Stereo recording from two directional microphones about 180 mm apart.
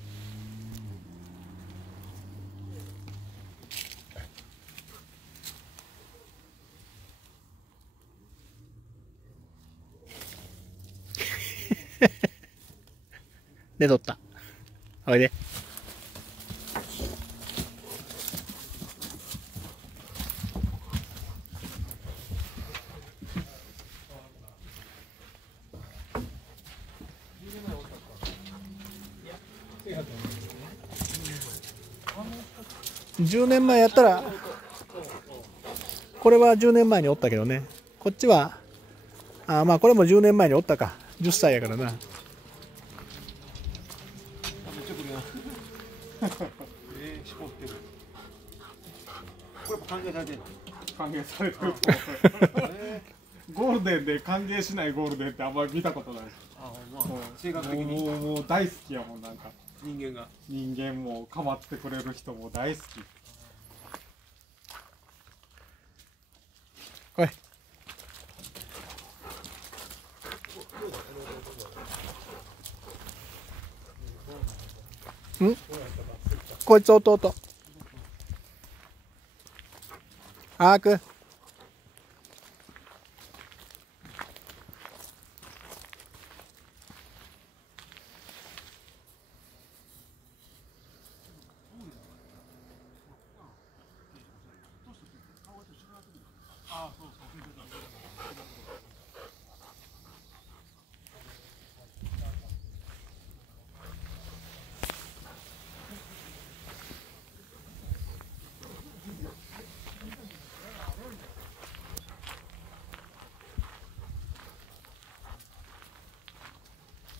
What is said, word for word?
で、取った。おいで。じゅうねんまえやったら、これはじゅうねんまえにおったけどね。こっちは、あ、まあこれもじゅうねんまえにおったか。じゅっさいやからな。えー、絞ってる。これも歓迎されてるの？歓迎されてる。ゴールデンで歓迎しないゴールデンってあんまり見たことない。あ、まあ、性格的にもう、もう大好きやもん、なんか。人間が。人間も構ってくれる人も大好き。来い。ん？こいつ弟。あーく。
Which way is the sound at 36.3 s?
10° left (ahead or behind).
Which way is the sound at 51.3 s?
Centre (ahead or behind).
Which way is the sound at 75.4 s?
5° right (ahead or behind).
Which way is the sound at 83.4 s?
5° right (ahead or behind).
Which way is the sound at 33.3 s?
Centre (ahead or behind).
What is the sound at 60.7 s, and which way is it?
Speech, 25° right (ahead or behind).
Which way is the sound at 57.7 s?
10° right (ahead or behind).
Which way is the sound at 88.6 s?
10° left (ahead or behind).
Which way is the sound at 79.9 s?
Centre (ahead or behind).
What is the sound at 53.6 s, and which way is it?
Speech, 20° right (ahead or behind).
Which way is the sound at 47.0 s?
5° left (ahead or behind).